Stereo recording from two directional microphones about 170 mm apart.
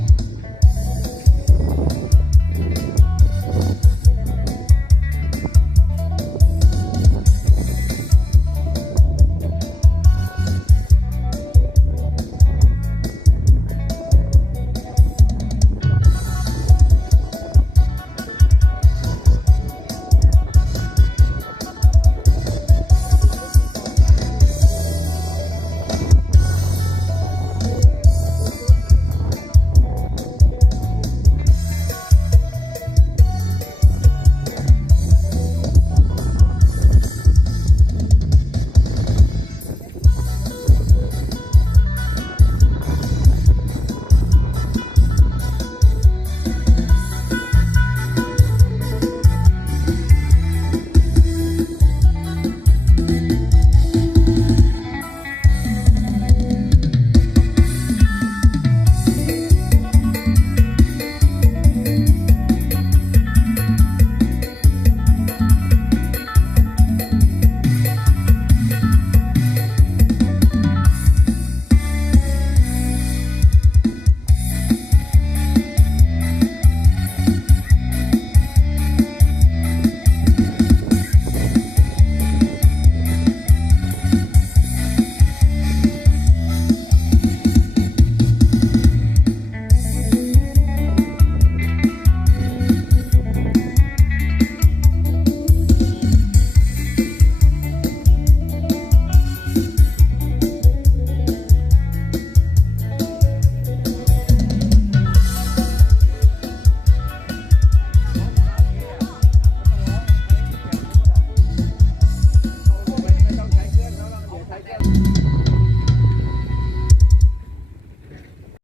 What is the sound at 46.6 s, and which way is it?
Music, 10° left (ahead or behind).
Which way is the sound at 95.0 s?
25° left (ahead or behind).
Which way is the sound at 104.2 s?
20° right (ahead or behind).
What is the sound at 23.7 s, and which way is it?
Music, 25° left (ahead or behind).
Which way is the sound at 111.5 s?
20° left (ahead or behind).